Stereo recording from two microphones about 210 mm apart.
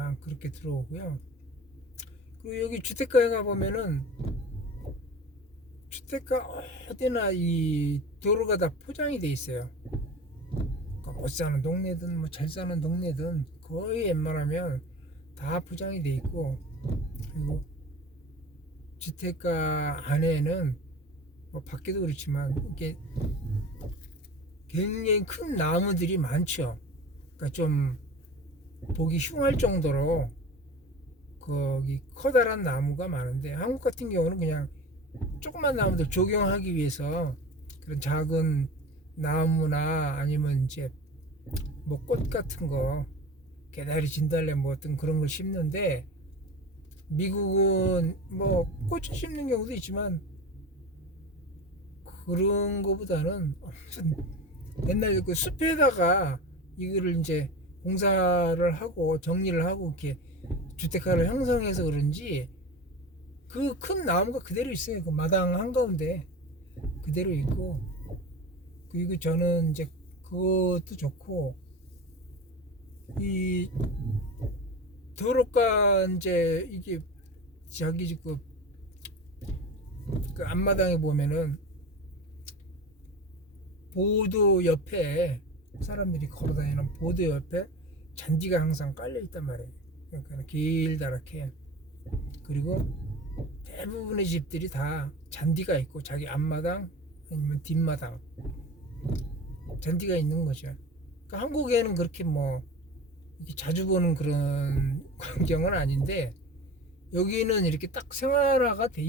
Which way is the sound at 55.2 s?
35° left (ahead or behind).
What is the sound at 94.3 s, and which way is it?
Speech, 35° left (ahead or behind).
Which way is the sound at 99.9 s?
35° left (ahead or behind).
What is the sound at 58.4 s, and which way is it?
Speech, 35° left (ahead or behind).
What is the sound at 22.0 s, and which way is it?
Speech, 35° left (ahead or behind).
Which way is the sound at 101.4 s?
35° left (ahead or behind).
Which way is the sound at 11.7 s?
35° left (ahead or behind).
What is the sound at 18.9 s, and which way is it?
Speech, 35° left (ahead or behind).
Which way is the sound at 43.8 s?
35° left (ahead or behind).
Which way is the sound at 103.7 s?
35° left (ahead or behind).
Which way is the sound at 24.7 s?
30° left (ahead or behind).